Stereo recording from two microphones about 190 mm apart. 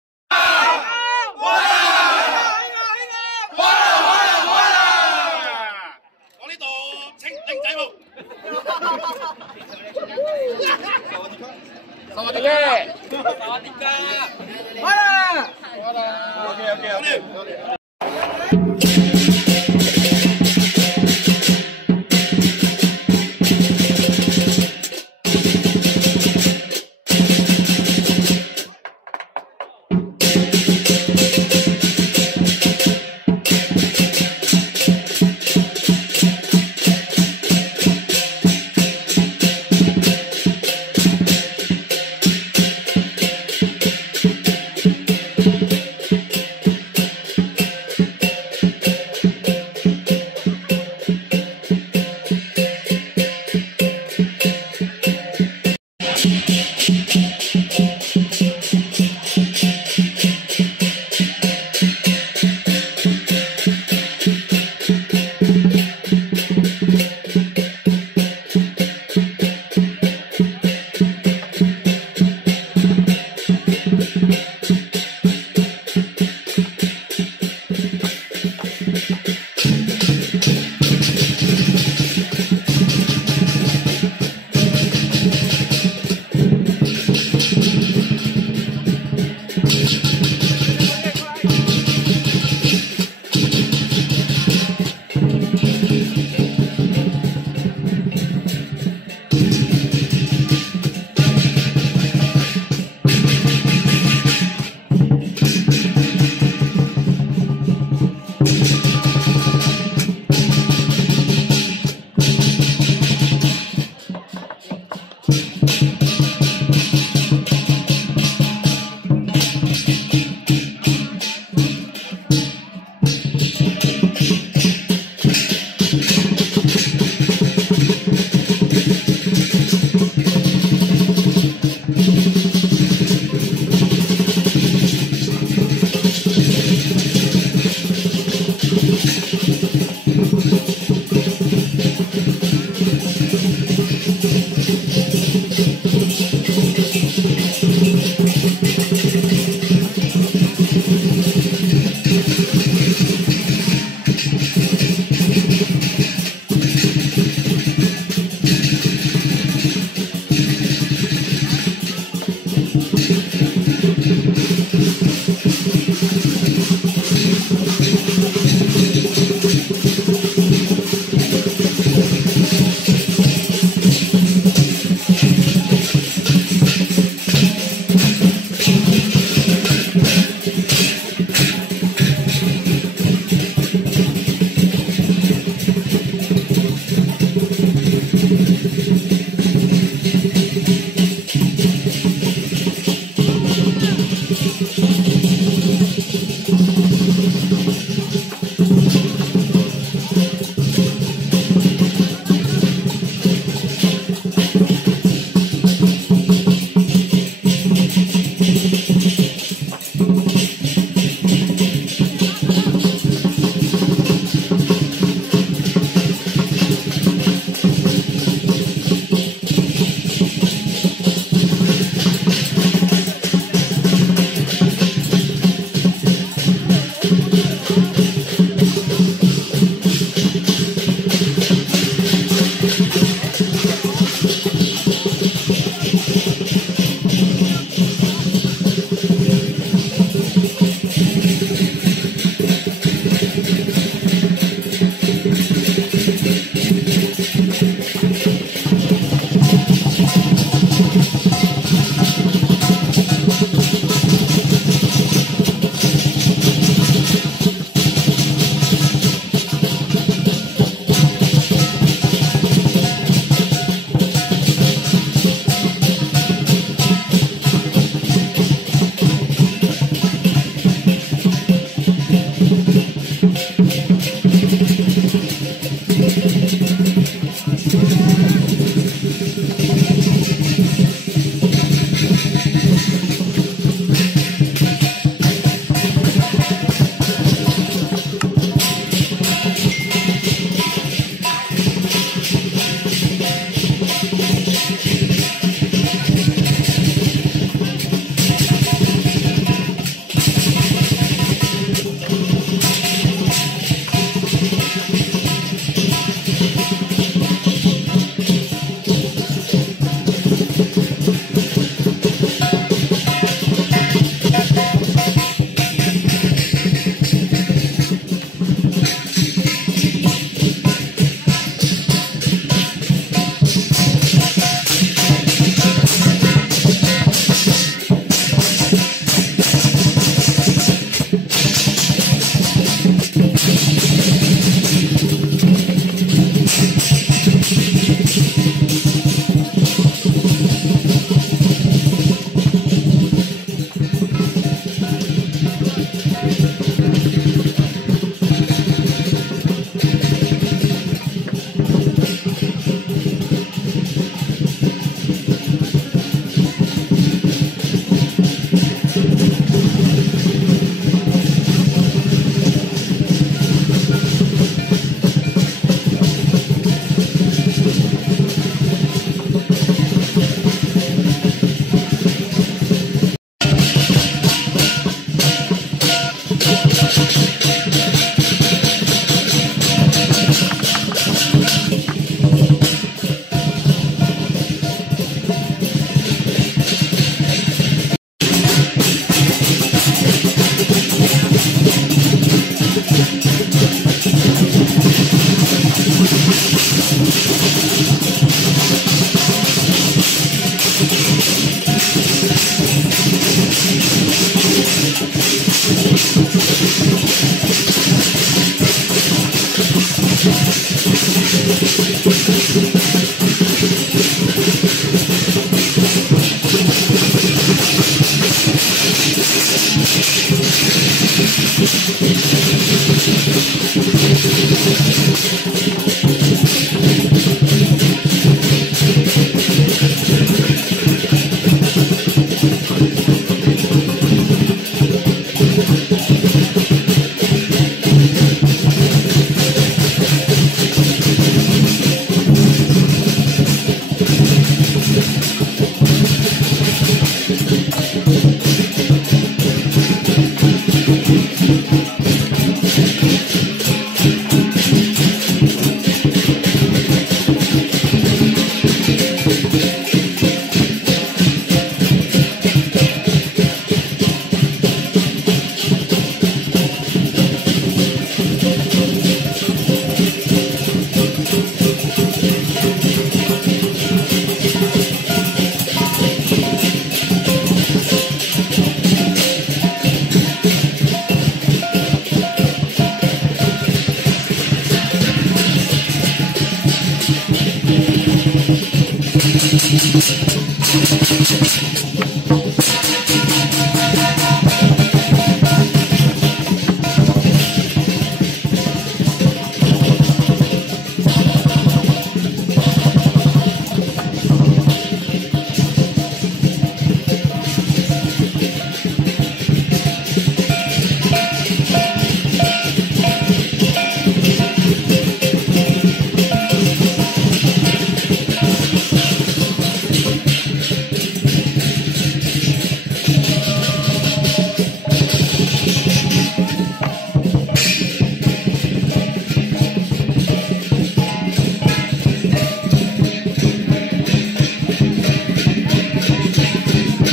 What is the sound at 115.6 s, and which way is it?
Music, 30° left (ahead or behind).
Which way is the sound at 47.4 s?
55° right (ahead or behind).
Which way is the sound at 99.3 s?
15° right (ahead or behind).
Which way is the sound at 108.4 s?
15° left (ahead or behind).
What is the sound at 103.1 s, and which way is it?
Music, 10° left (ahead or behind).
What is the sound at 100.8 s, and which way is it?
Music, 10° right (ahead or behind).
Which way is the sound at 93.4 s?
25° right (ahead or behind).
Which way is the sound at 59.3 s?
40° right (ahead or behind).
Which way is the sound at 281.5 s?
65° left (ahead or behind).